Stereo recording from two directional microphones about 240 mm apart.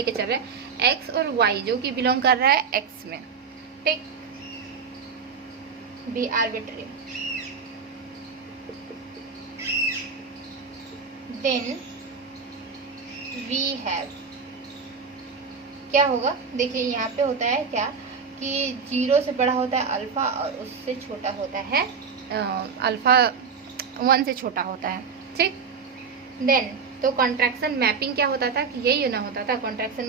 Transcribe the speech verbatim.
लेके चल रहा है एक्स और वाई जो कि बिलोंग कर रहा है एक्स में, ठीक, B arbitrary. Then we have, क्या होगा, देखिए यहाँ पे होता है क्या कि जीरो से बड़ा होता है अल्फा और उससे छोटा होता है अल्फा वन से छोटा होता है, ठीक। देन तो कॉन्ट्रैक्शन मैपिंग क्या होता था कि यही ना होता था, कॉन्ट्रैक्शन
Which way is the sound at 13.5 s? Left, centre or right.
Right.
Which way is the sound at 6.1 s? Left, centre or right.
Right.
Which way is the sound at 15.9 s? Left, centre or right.
Right.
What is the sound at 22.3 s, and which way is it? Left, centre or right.
A woman's voice, right.